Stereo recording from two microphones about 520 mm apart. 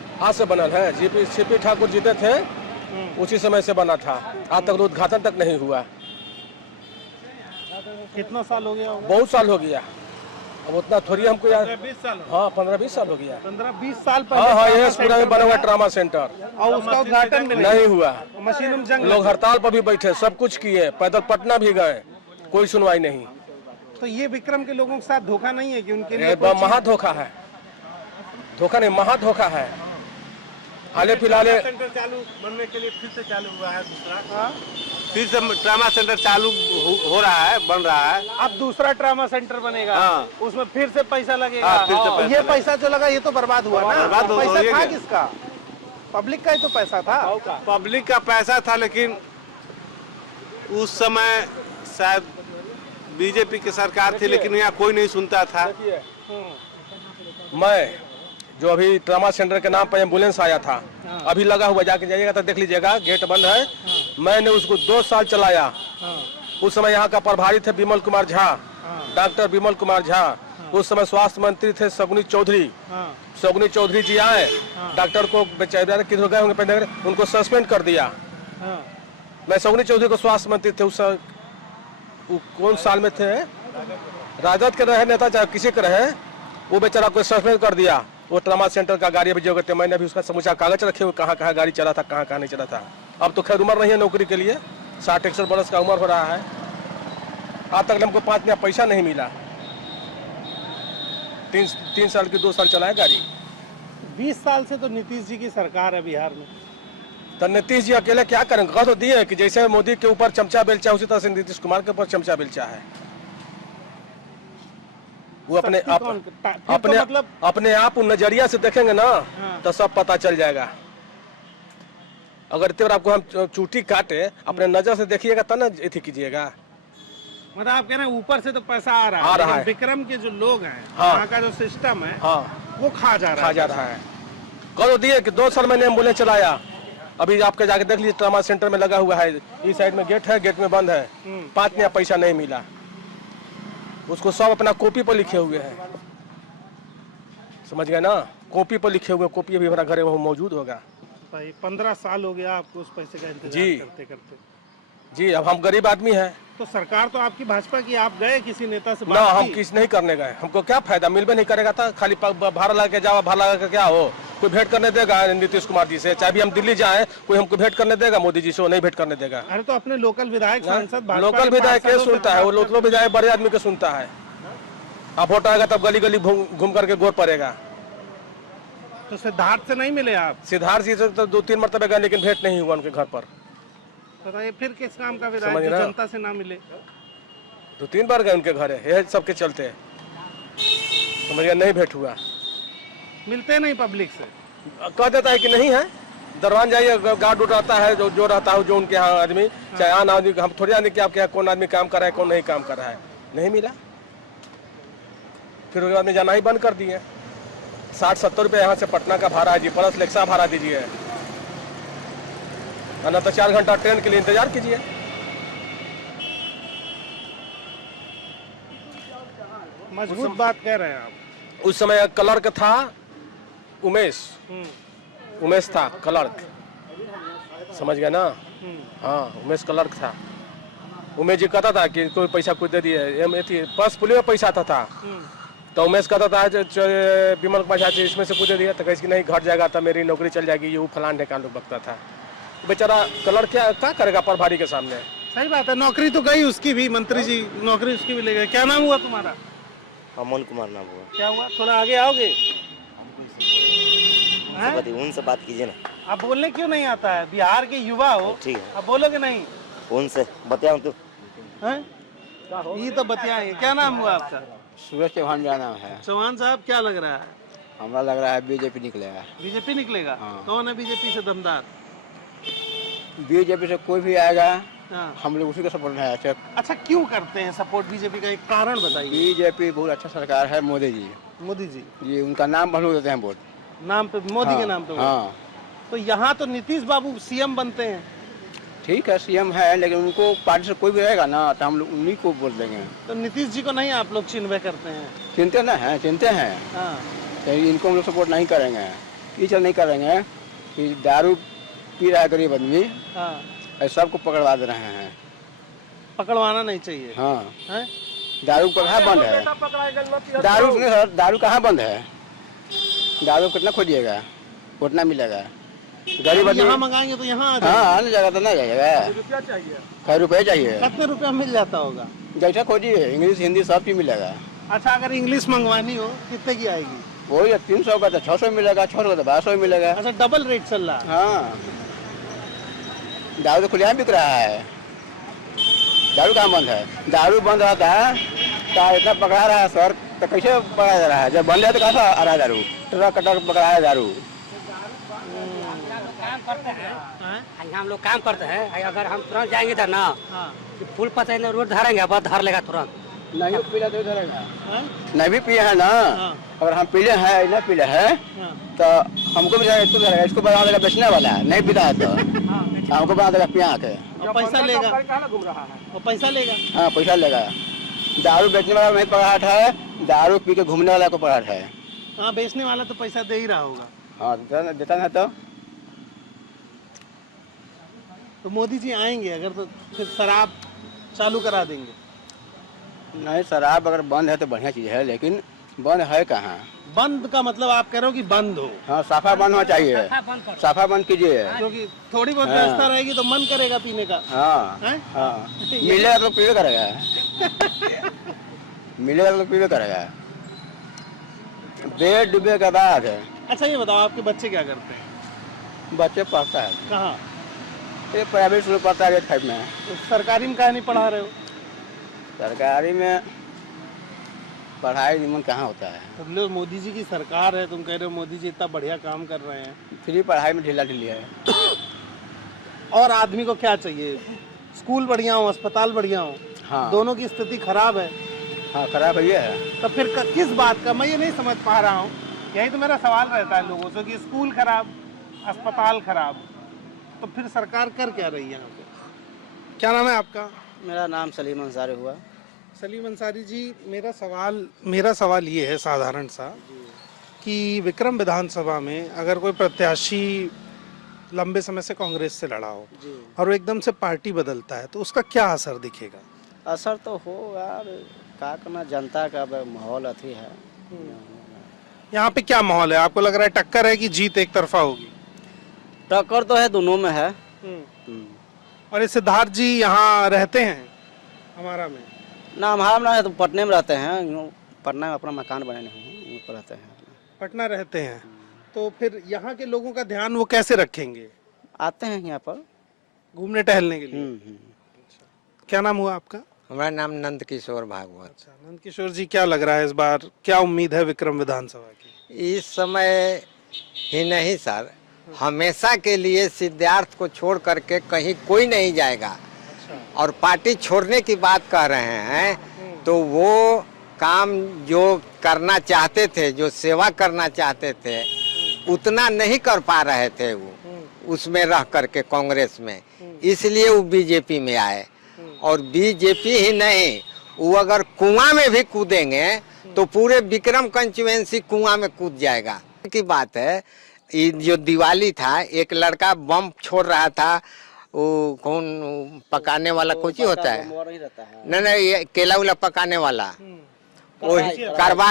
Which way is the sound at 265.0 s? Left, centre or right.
Left.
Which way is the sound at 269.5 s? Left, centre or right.
Right.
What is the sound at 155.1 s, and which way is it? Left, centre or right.
A man's voice, left.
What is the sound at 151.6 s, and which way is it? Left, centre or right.
Speech, centre.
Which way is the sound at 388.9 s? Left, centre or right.
Left.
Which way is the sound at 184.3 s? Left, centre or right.
Centre.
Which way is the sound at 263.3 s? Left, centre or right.
Right.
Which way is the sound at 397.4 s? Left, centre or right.
Centre.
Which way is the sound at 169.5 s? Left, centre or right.
Centre.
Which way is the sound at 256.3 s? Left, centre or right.
Right.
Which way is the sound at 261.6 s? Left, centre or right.
Centre.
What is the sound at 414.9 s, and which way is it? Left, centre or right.
Speech, left.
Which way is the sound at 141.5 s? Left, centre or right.
Left.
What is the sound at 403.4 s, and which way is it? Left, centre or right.
Speech, centre.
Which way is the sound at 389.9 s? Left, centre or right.
Left.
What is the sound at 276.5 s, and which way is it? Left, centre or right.
A man's voice, right.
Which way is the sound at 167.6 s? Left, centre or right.
Left.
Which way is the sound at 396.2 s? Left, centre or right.
Left.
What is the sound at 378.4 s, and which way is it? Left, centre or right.
Speech, centre.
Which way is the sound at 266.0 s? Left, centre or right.
Right.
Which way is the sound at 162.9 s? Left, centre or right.
Left.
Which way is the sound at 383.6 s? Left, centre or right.
Left.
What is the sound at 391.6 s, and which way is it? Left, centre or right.
Speech, centre.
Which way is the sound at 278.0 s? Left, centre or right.
Right.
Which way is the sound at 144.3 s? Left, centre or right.
Left.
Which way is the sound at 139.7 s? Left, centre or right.
Left.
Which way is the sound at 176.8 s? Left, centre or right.
Left.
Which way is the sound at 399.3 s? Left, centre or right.
Left.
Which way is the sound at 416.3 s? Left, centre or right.
Centre.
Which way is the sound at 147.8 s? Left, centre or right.
Left.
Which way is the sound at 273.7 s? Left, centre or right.
Left.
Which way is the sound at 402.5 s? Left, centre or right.
Left.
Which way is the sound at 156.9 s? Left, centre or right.
Centre.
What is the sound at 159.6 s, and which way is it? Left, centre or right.
A man's voice, left.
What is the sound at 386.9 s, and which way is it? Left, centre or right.
Speech, centre.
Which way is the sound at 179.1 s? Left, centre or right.
Centre.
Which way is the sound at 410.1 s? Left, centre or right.
Centre.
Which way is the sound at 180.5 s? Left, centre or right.
Left.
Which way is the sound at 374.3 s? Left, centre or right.
Left.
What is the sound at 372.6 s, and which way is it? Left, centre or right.
Speech, centre.